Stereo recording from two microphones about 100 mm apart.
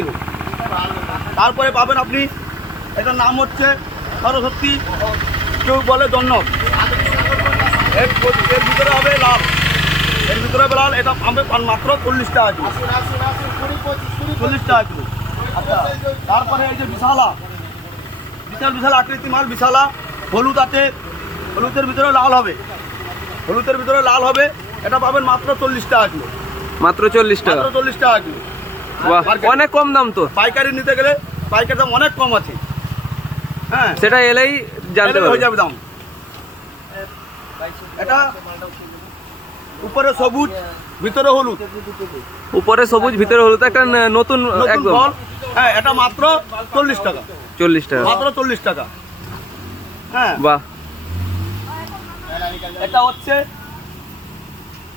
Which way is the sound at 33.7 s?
10° left (ahead or behind).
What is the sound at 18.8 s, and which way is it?
A man's voice, 30° left (ahead or behind).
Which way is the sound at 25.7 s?
10° left (ahead or behind).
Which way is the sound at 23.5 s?
30° left (ahead or behind).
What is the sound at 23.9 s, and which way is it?
Speech, 5° left (ahead or behind).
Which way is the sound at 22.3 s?
20° left (ahead or behind).